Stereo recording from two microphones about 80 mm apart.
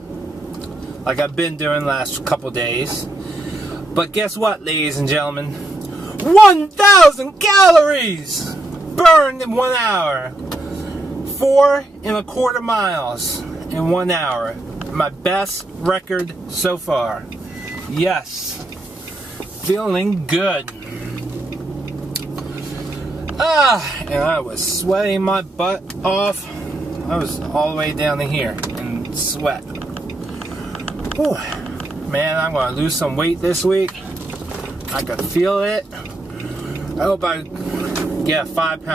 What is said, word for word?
like I've been doing the last couple days. But guess what, ladies and gentlemen? one thousand calories burned in one hour. Four and a quarter miles in one hour. My best record so far. Yes. Feeling good. Ah, and I was sweating my butt off. I was all the way down to here in sweat. Whew. Man, I'm going to lose some weight this week. I can feel it. I hope I get a five pound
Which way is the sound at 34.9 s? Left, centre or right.
Centre.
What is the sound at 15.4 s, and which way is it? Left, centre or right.
A child's voice, centre.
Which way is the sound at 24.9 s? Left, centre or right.
Centre.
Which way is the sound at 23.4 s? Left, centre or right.
Centre.